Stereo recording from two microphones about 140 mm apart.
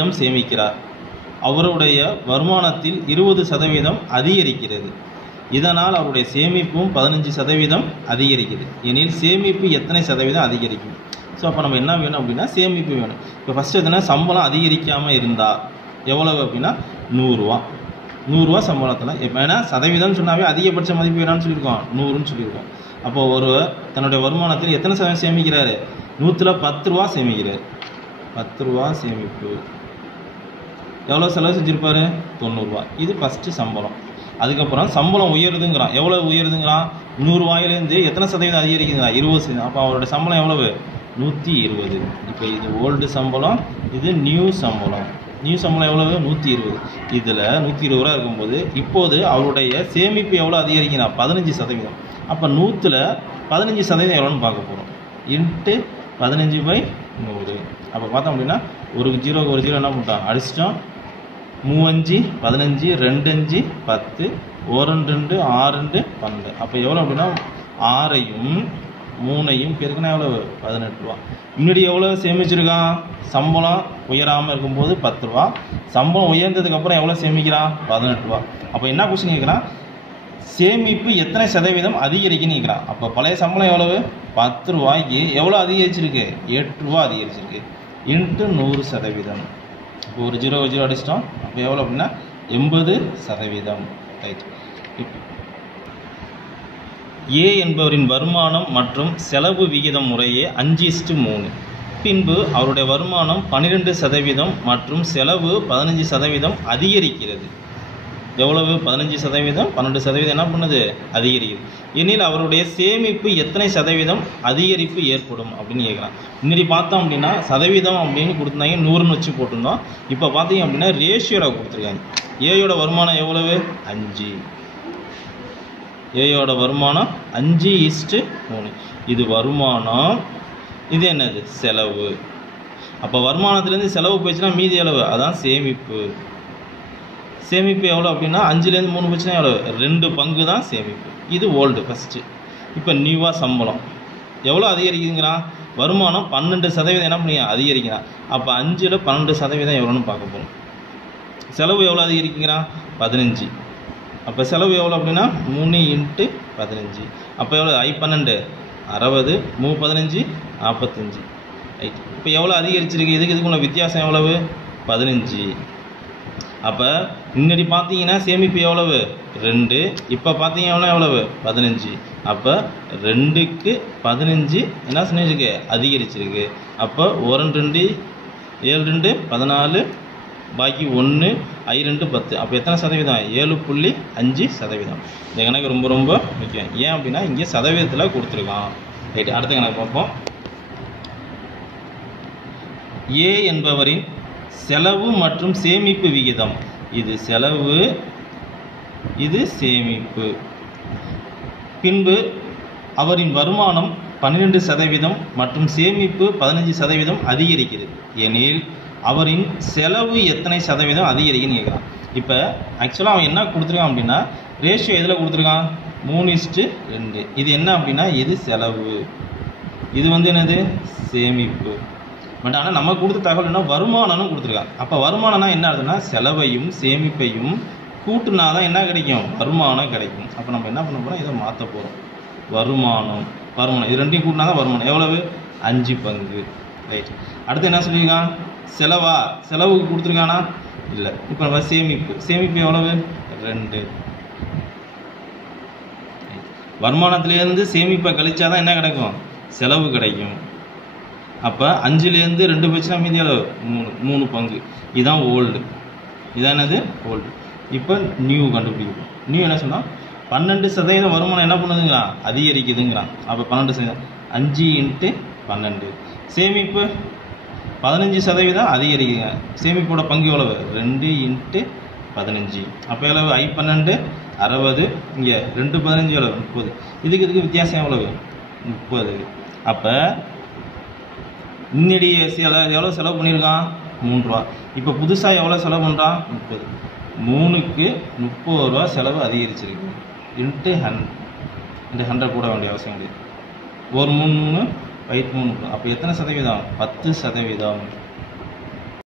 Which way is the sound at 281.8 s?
25° right (ahead or behind).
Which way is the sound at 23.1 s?
25° right (ahead or behind).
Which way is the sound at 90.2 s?
30° right (ahead or behind).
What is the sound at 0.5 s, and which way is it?
A man's voice, 25° right (ahead or behind).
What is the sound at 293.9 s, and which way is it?
A man's voice, 25° right (ahead or behind).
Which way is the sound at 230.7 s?
25° right (ahead or behind).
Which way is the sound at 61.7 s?
25° right (ahead or behind).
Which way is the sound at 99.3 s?
25° right (ahead or behind).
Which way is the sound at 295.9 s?
30° right (ahead or behind).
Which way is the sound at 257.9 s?
25° right (ahead or behind).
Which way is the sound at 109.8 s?
30° right (ahead or behind).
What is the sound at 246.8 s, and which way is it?
A man's voice, 15° right (ahead or behind).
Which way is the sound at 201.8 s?
25° right (ahead or behind).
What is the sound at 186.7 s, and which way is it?
A man's voice, 30° right (ahead or behind).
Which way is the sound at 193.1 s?
30° right (ahead or behind).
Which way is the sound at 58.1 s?
25° right (ahead or behind).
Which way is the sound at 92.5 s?
30° right (ahead or behind).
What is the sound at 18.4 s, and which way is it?
A man's voice, 25° right (ahead or behind).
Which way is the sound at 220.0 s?
30° right (ahead or behind).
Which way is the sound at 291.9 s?
25° right (ahead or behind).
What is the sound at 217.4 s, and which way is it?
A man's voice, 30° right (ahead or behind).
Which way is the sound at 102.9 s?
25° right (ahead or behind).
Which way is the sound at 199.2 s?
25° right (ahead or behind).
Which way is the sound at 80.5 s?
30° right (ahead or behind).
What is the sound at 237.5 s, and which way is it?
A man's voice, 30° right (ahead or behind).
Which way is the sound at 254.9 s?
25° right (ahead or behind).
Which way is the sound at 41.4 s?
25° right (ahead or behind).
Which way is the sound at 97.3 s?
25° right (ahead or behind).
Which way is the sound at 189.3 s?
35° right (ahead or behind).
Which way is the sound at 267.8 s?
30° right (ahead or behind).